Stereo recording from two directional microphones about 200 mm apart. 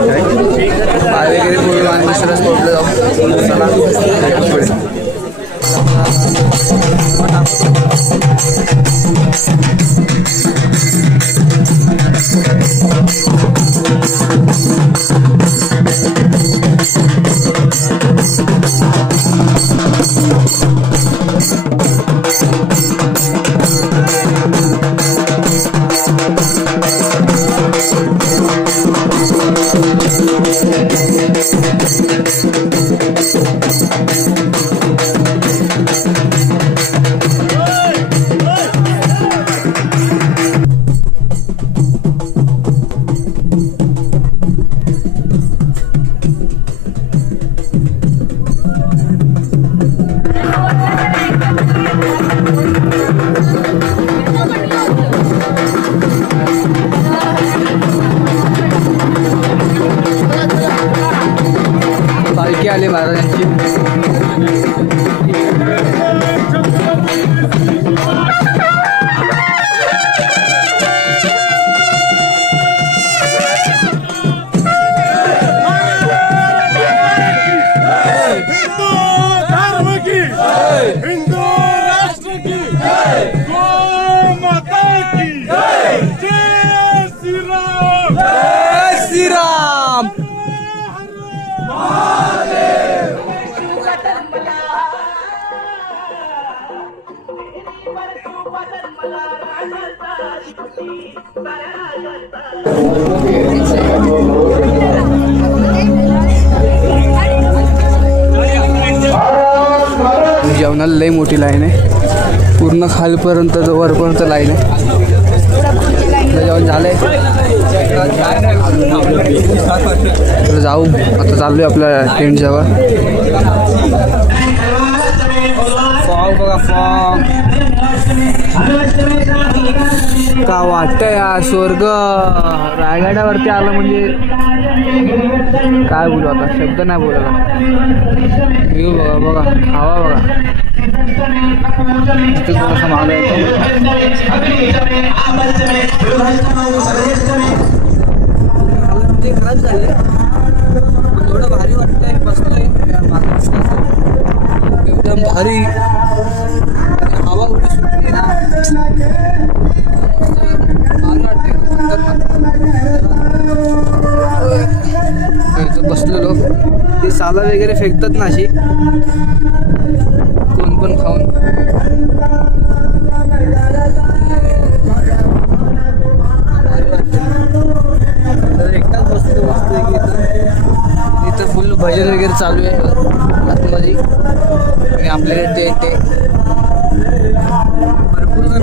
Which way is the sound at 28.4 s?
10° right (ahead or behind).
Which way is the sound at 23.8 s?
15° right (ahead or behind).